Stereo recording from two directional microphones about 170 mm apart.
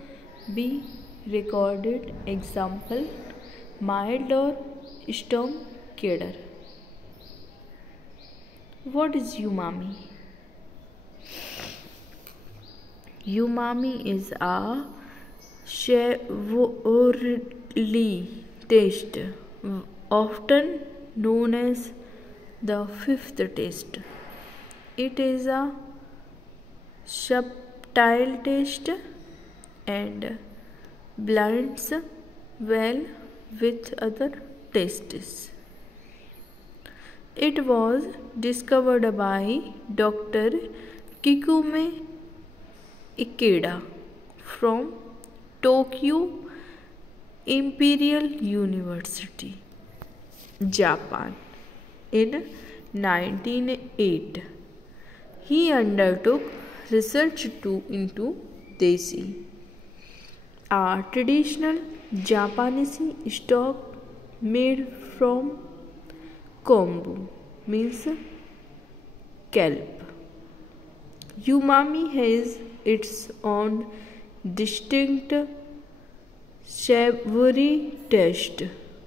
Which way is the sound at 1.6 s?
5° left (ahead or behind).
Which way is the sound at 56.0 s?
15° left (ahead or behind).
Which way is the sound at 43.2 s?
10° left (ahead or behind).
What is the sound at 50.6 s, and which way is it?
Speech, 5° left (ahead or behind).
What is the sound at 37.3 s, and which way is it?
A woman's voice, 10° left (ahead or behind).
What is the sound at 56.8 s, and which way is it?
A woman's voice, 5° left (ahead or behind).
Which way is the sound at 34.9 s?
35° right (ahead or behind).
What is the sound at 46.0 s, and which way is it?
A woman's voice, 15° left (ahead or behind).